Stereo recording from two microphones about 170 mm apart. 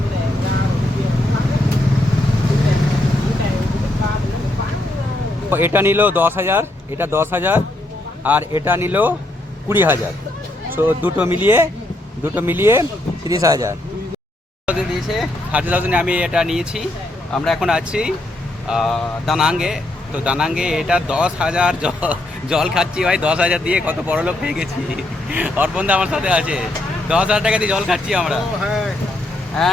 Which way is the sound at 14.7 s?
10° right (ahead or behind).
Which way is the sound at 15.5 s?
10° right (ahead or behind).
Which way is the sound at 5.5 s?
10° right (ahead or behind).